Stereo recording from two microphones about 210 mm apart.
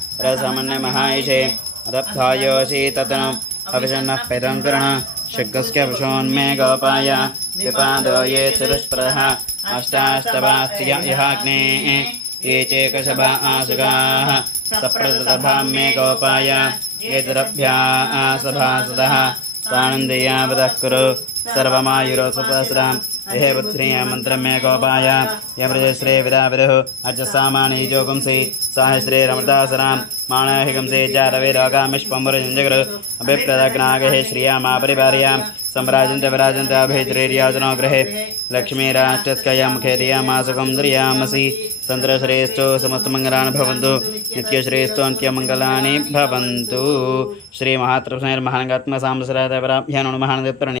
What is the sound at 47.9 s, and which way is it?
A man's voice, centre (ahead or behind).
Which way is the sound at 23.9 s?
15° left (ahead or behind).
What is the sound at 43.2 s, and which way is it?
A man's voice, centre (ahead or behind).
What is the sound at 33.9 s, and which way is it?
Jingle bell, 10° left (ahead or behind).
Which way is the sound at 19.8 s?
10° right (ahead or behind).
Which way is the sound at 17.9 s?
15° right (ahead or behind).